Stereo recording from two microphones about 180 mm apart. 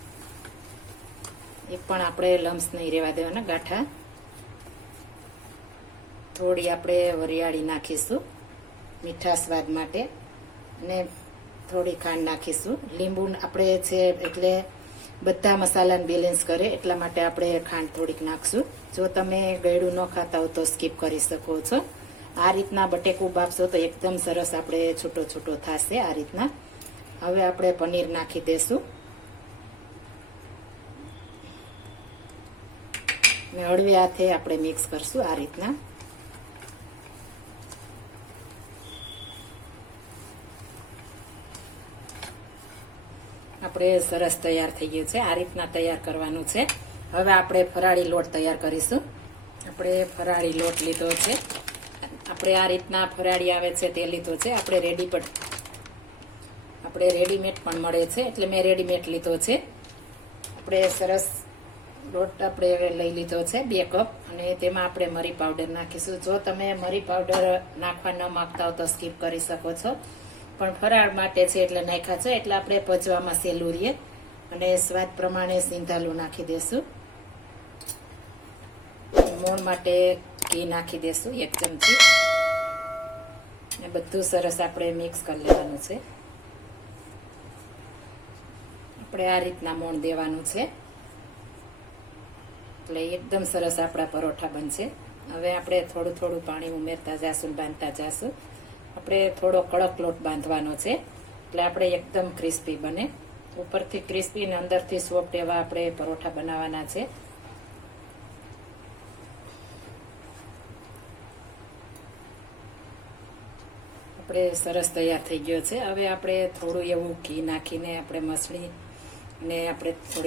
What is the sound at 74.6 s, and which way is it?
A woman's voice, 50° right (ahead or behind).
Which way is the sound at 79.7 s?
45° right (ahead or behind).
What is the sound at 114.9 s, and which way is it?
A woman's voice, 45° right (ahead or behind).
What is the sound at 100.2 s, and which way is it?
A woman's voice, 45° right (ahead or behind).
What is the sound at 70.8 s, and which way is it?
A woman's voice, 50° right (ahead or behind).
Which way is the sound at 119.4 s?
45° right (ahead or behind).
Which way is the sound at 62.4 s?
50° right (ahead or behind).